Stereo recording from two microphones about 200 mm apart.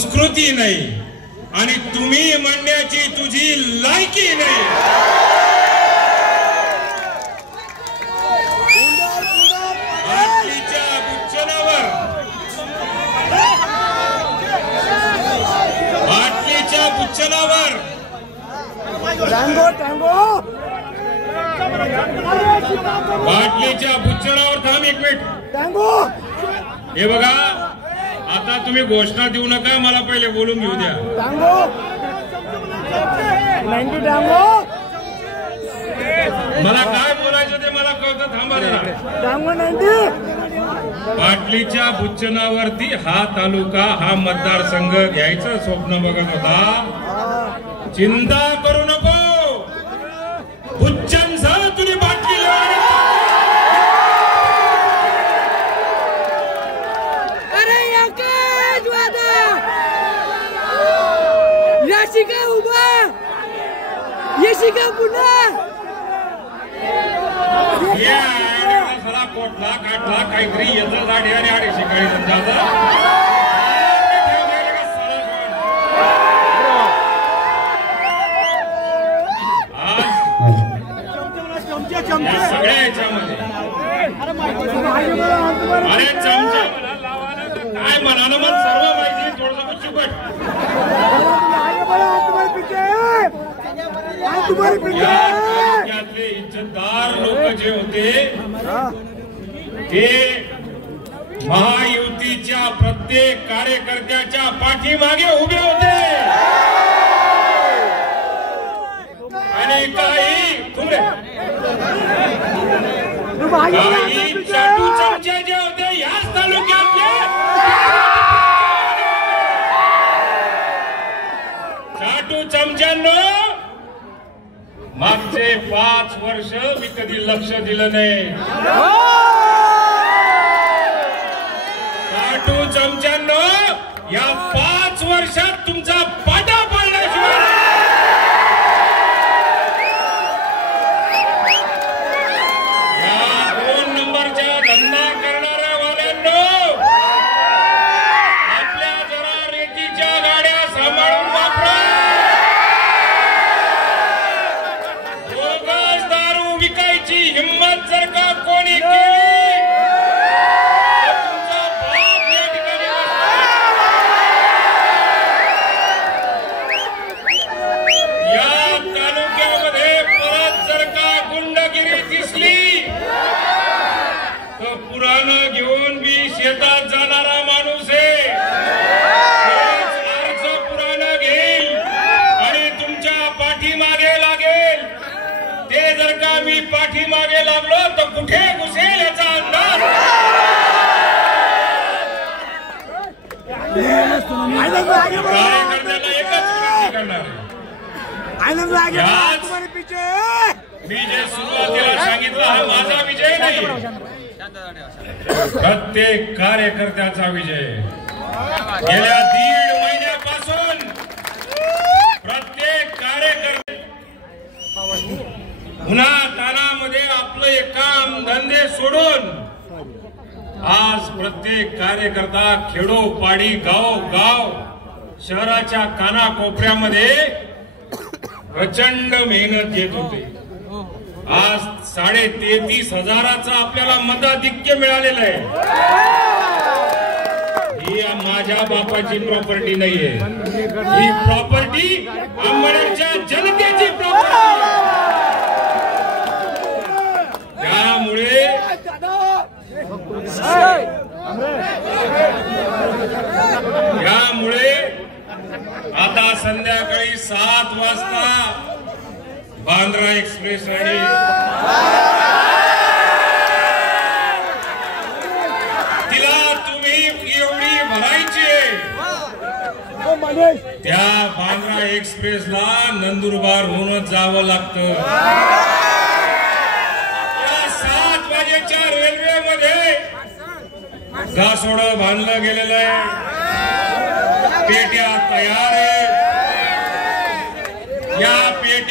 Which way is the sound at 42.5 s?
5° right (ahead or behind).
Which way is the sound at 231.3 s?
55° left (ahead or behind).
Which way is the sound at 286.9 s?
5° right (ahead or behind).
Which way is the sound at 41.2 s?
50° left (ahead or behind).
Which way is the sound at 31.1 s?
20° left (ahead or behind).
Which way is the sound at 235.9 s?
10° right (ahead or behind).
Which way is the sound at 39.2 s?
15° left (ahead or behind).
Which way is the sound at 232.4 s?
55° left (ahead or behind).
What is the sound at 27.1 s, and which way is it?
A man's voice, 50° left (ahead or behind).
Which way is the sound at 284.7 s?
60° right (ahead or behind).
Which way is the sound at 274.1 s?
60° right (ahead or behind).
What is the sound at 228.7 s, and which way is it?
A man's voice, 55° left (ahead or behind).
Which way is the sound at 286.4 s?
10° left (ahead or behind).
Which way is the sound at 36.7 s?
50° left (ahead or behind).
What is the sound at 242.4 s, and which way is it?
Music, 45° left (ahead or behind).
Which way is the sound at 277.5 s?
60° right (ahead or behind).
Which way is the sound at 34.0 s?
25° left (ahead or behind).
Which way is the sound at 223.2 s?
50° left (ahead or behind).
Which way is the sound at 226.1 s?
55° left (ahead or behind).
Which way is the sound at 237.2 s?
15° right (ahead or behind).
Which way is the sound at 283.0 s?
5° right (ahead or behind).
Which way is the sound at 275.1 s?
10° right (ahead or behind).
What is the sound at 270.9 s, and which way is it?
Speech, 55° right (ahead or behind).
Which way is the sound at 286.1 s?
10° right (ahead or behind).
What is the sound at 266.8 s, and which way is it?
Music, 65° right (ahead or behind).